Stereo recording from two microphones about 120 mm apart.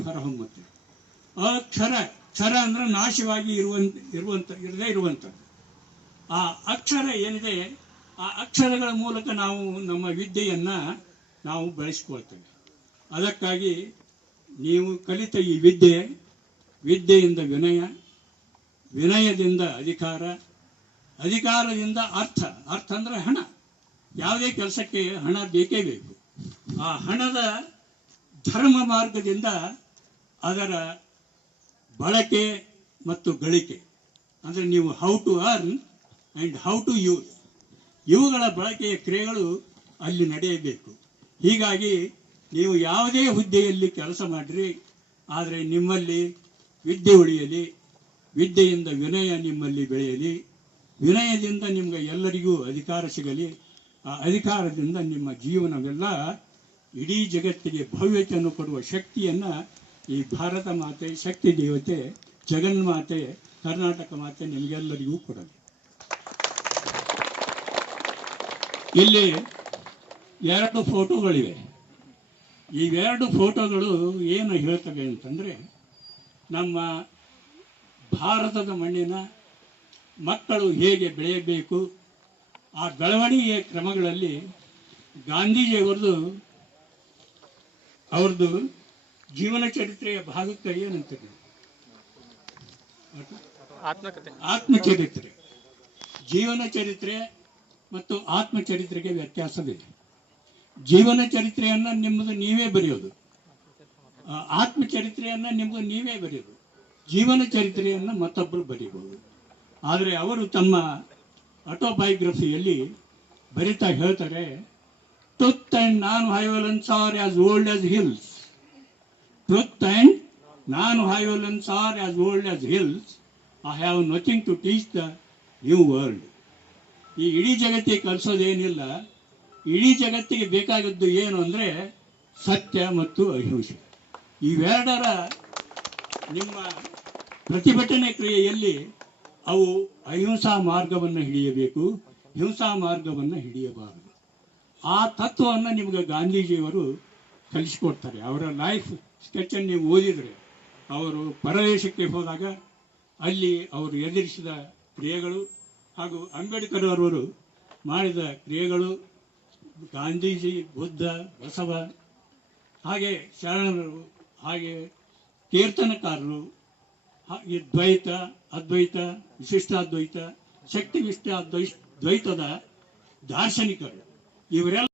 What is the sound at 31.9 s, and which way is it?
A man's voice, 25° right (ahead or behind).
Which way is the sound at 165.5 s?
30° right (ahead or behind).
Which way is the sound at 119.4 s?
25° right (ahead or behind).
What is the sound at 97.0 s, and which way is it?
Speech, 45° right (ahead or behind).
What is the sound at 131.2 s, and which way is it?
A man's voice, 35° right (ahead or behind).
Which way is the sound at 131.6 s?
25° right (ahead or behind).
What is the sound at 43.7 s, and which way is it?
A man's voice, 30° right (ahead or behind).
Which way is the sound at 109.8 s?
35° right (ahead or behind).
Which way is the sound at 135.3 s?
5° left (ahead or behind).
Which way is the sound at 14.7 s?
30° right (ahead or behind).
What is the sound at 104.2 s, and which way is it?
A man's voice, 35° right (ahead or behind).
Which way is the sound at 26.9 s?
30° right (ahead or behind).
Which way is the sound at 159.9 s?
30° right (ahead or behind).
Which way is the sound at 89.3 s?
25° right (ahead or behind).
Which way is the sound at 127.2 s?
40° right (ahead or behind).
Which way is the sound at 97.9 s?
35° right (ahead or behind).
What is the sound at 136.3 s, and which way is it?
A man's voice, 30° right (ahead or behind).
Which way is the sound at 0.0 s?
35° right (ahead or behind).